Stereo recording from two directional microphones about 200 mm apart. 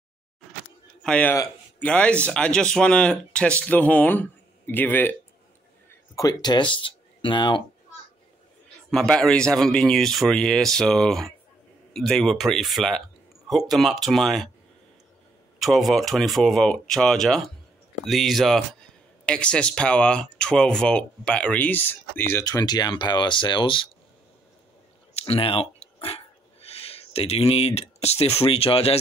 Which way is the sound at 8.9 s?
5° left (ahead or behind).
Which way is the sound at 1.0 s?
5° left (ahead or behind).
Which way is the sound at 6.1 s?
20° left (ahead or behind).